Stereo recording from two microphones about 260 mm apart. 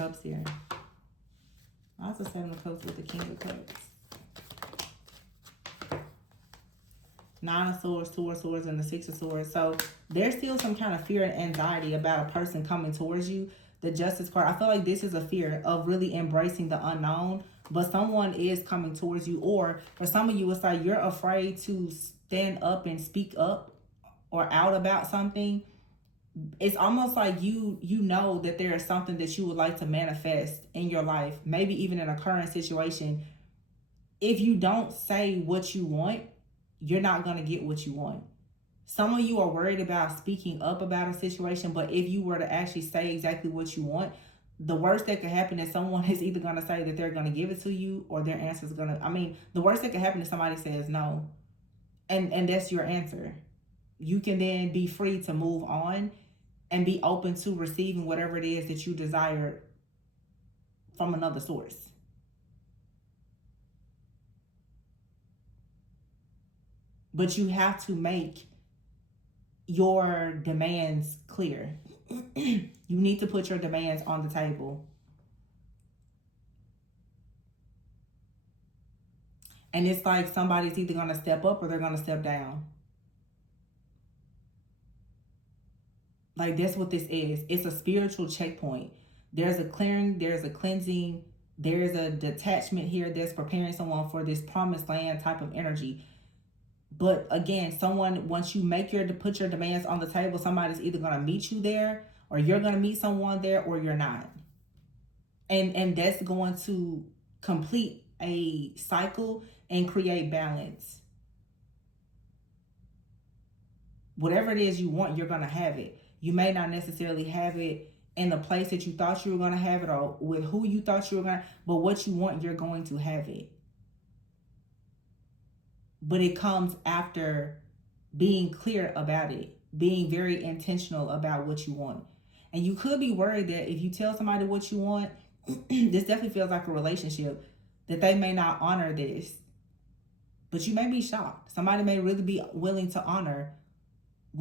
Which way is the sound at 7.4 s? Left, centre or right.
Right.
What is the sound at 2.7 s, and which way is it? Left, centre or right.
Typewriter, centre.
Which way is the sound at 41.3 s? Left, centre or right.
Right.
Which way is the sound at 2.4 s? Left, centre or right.
Right.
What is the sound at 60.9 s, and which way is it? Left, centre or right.
Speech, right.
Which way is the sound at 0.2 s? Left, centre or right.
Right.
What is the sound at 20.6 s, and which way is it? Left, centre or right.
Speech, right.